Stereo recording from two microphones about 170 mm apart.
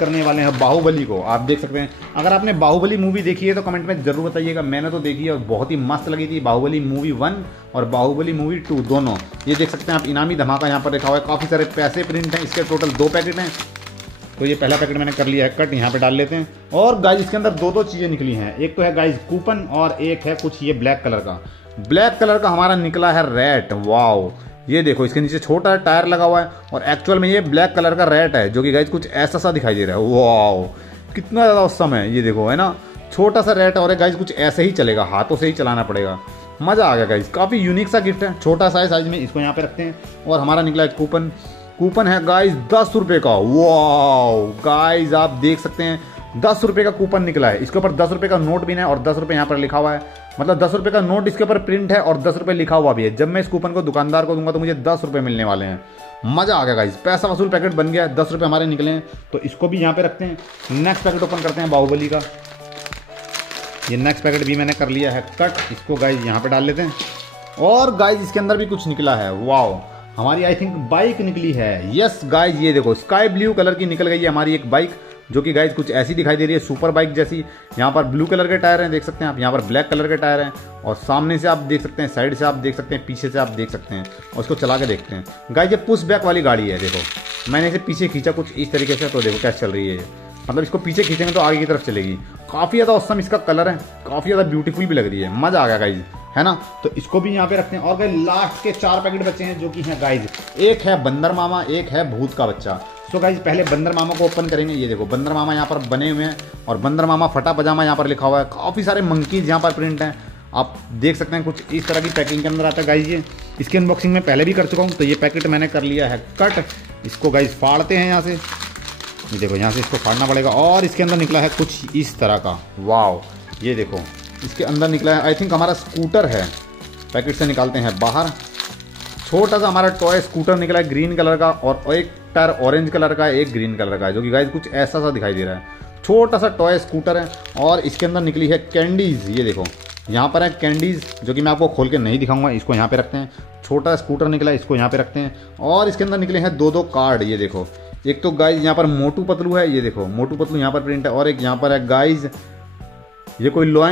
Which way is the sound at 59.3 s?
55° left (ahead or behind).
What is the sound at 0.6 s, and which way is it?
Speech, 30° left (ahead or behind).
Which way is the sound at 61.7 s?
60° right (ahead or behind).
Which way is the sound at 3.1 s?
5° right (ahead or behind).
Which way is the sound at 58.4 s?
30° left (ahead or behind).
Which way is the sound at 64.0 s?
60° right (ahead or behind).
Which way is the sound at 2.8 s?
20° right (ahead or behind).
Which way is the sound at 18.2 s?
45° left (ahead or behind).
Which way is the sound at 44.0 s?
20° left (ahead or behind).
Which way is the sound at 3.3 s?
10° left (ahead or behind).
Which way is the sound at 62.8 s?
10° right (ahead or behind).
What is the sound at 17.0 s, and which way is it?
A man's voice, 30° right (ahead or behind).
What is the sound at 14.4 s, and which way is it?
Speech, 65° right (ahead or behind).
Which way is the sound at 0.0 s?
55° left (ahead or behind).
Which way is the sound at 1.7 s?
60° right (ahead or behind).